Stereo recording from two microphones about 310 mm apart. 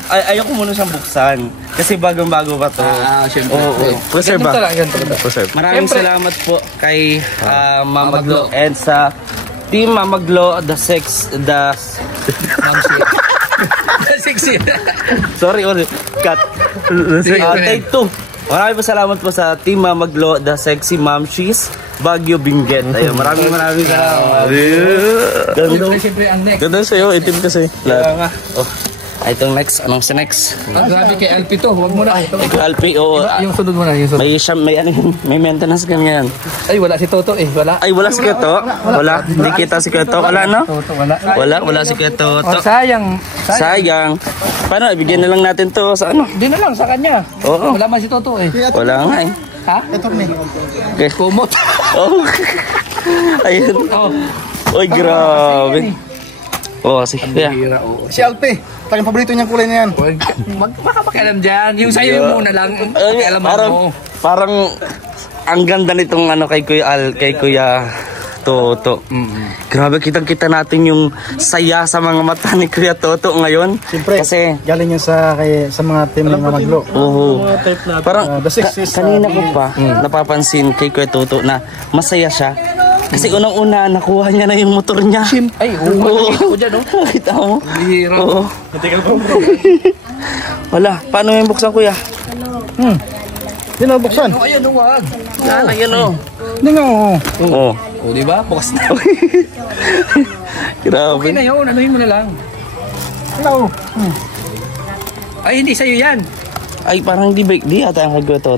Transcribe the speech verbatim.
Ay ayoko muna siyang buksan kasi bagong-bago pa to. Ah, syempre. Oo, preserve ba? Preserve. Maraming syempre. Salamat po kay uh, Mama Glo and sa Team Mama Glo, the sex, the the sexy. Sorry, sorry. Cut. Uh, take two. Maraming po salamat po sa Team Mama Glo, the sexy momshies, Baguio Benguet. Ayun, maraming maraming salamat. Ganda. Siyempre ang next. Ganda sa'yo, itim kasi. Kaya nga. Oh. Itong next, anong sa next? Ah, grabe kay Alpi to, huwag mo na. Kay Alpi, oo. Yung sunod mo na, yung sunod. May, may, ano, may maintenance ka ngayon. Ay, wala si Toto eh, wala. Ay, wala si Toto? Wala? Hindi kita si Toto? Wala, no? Wala, wala, wala si Toto. Oh, sayang. Sayang. Paano, ibigyan na lang natin to sa ano? Hindi na lang, sa kanya. Oo. Wala man si Toto eh. Wala nga eh. Ha? Ito na eh. Kumot. Oo. Ayun. Uy, grabe. Oo, si Si Alpi. Parang paborito niyang kulay na yan. Magpakapakialam dyan. Yung sa'yo yeah. muna lang. Pakialaman parang, mo. Parang ang ganda nitong ano kay Kuya Al, kay Kuya Toto. Mm-hmm. Grabe, kitang-kita natin yung saya sa mga mata ni Kuya Toto ngayon. Siyempre, kasi galing yan sa, kay, sa mga team ng Mama Glo. Oo. Parang uh, ka, kanina ko pa mm. napapansin kay Kuya Toto na masaya siya. Kasi unang-una, nakuha niya na yung motor niya. Ay, oo. Nakita ko dyan, no? Nakita mo? Oo. Matigal pa mo. Wala. Paano yung buksan, Kuya? Hmm. Hindi na buksan. Ano, ayan, huwag. Yan, ayan, o. Hindi nga, o. Oo. O, diba? Bukas na. Grabe. Okay na yun. Anuhin mo na lang. Hello. Hmm. Ay, hindi sa'yo yan. Ay, parang di ba? Di ata ang kagwa to.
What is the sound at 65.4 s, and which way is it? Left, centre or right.
Speech, centre.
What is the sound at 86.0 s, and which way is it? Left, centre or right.
Speech, centre.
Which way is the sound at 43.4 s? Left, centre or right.
Centre.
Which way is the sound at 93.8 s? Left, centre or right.
Centre.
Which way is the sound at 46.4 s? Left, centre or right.
Centre.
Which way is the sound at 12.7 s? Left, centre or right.
Centre.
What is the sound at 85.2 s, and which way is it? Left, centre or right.
Speech, centre.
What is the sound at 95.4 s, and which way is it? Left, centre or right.
Speech, centre.